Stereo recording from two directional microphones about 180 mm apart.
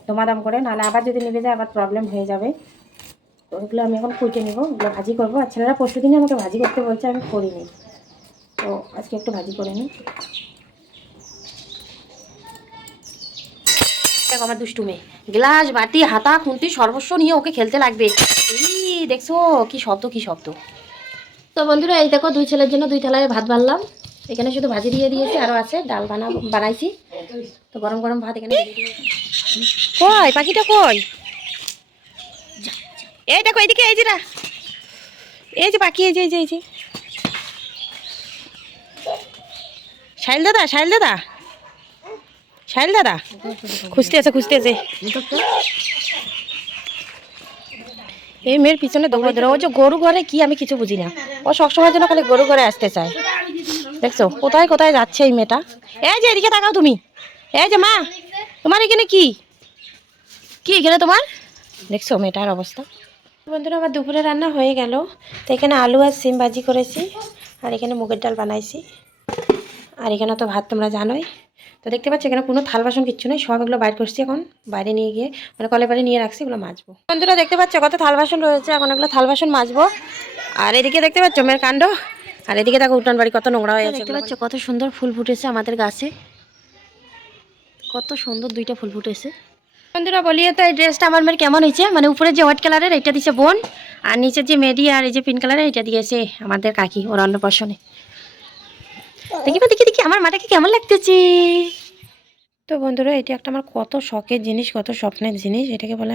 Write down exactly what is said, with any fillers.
দমাদম করে, নাহলে আবার যদি নিভে যায় আবার প্রবলেম হয়ে যাবে। তো ওগুলো আমি এখন কুইটে নেবো, ওগুলো ভাজি করবো। আর ছেলেরা পরশু দিনে আমাকে ভাজি করতে বলছে, আমি করিনি, তো আজকে একটু ভাজি করে নিই। দেখো আমার দুষ্টু মেয়ে গ্লাস বাটি হাতা খুন্তি সর্বস্ব নিয়ে ওকে খেলতে লাগবে। এই দেখছো কি শব্দ কি শব্দ। তো বন্ধুরা এই দেখো দুই ছেলের জন্য দুই থালায় ভাত বানলাম, এখানে শুধু ভাজি দিয়ে দিয়েছি, আরও আছে ডাল বানা বানাইছি। তো গরম গরম ভাত এখানে কই পাখিটা কই, এই দেখো এইদিকে, এই যে না এই যে পাখি, এই যে এই যে এই যে শাইল দাদা, শাইল দাদা, শাইল দাদা খুঁজতে আছে খুঁজতে আছে এই মেয়ের পিছনে দৌড়ে দৌড়ে। ও যে গরু ঘরে কি আমি কিছু বুঝি না, ও সবসময় যেন খালি গরু ঘরে আসতে চায়। দেখছো কোথায় কোথায় যাচ্ছে এই মেয়েটা। এই যে এদিকে তাকাও তুমি, এই যে মা তোমার এখানে কি কি এখানে তোমার, দেখছো মেয়েটার অবস্থা। বন্ধুরা আমার দুপুরে রান্না হয়ে গেল। তো এখানে আলু আর সিম ভাজি করেছি, আর এখানে মুগের ডাল বানাইছি, আর এখানে তো ভাত তোমরা জানোই। তো দেখতে পাচ্ছি এখানে কোনো থাল বাসন কিচ্ছু নেই, সব এগুলো বাইর করছি, এখন বাইরে নিয়ে গিয়ে মানে কলে বাড়ি নিয়ে রাখছি, এগুলো মাজবো। বন্ধুরা দেখতে পাচ্ছ কত থাল বাসন রয়েছে, এখন এগুলো থাল বাসন মাজবো। আর এদিকে দেখতে পাচ্ছ মেয়ের কাণ্ড, আর এদিকে দেখো উঠান বাড়ি কত নোংরা হয়ে আছে। দেখতে পাচ্ছ কত সুন্দর ফুল ফুটেছে আমাদের গাছে, কত সুন্দর দুইটা ফুল ফুটেছে। বন্ধুরা বলিয়ে তো এই ড্রেসটা আমার মেয়ের কেমন হয়েছে, মানে উপরে যে হোয়াইট কালারের এটা দিয়েছে বোন, আর নিচে যে মেডি আর এই যে পিঙ্ক কালারের এটা দিয়েছে আমাদের কাকি ওর অন্নপ্রাশনে। দেখি দেখি দেখি আমার মাটাকে কেমন লাগতেছে। তো বন্ধুরা এটা একটা আমার কত শখের জিনিস, কত স্বপ্নের জিনিস, এটাকে বলে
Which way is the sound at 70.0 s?
5° left (ahead or behind).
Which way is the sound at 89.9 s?
10° left (ahead or behind).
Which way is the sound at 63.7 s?
5° left (ahead or behind).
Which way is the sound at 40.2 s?
Centre (ahead or behind).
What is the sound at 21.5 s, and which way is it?
A woman's voice, 5° left (ahead or behind).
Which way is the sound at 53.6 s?
5° left (ahead or behind).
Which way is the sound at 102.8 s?
10° left (ahead or behind).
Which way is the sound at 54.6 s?
Centre (ahead or behind).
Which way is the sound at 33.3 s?
Centre (ahead or behind).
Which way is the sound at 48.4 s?
Centre (ahead or behind).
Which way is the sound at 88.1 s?
5° left (ahead or behind).